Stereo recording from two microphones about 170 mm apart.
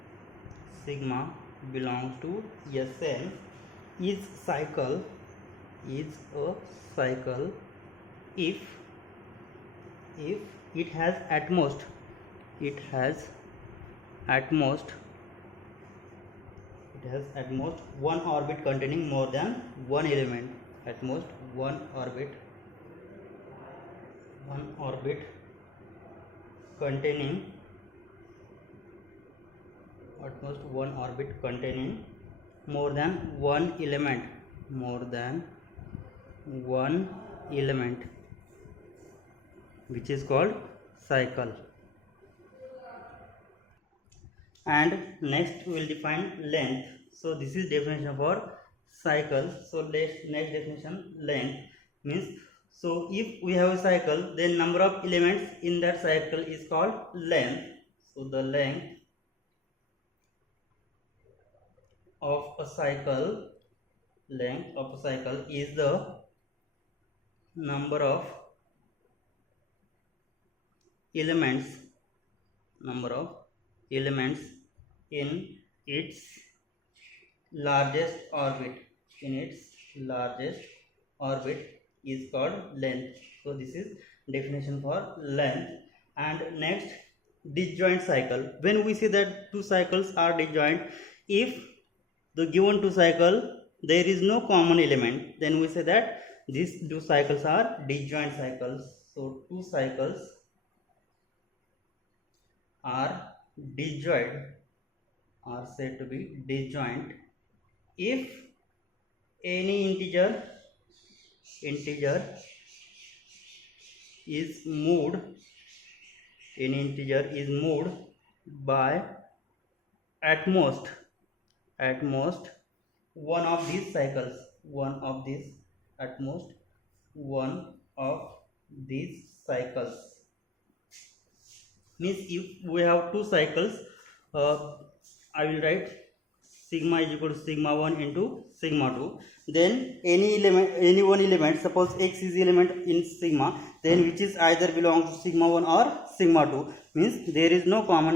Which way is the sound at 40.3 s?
60° left (ahead or behind).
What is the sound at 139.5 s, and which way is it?
Speech, 25° left (ahead or behind).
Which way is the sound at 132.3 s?
50° left (ahead or behind).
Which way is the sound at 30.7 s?
60° left (ahead or behind).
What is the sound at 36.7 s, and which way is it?
A man's voice, 55° left (ahead or behind).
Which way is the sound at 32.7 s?
60° left (ahead or behind).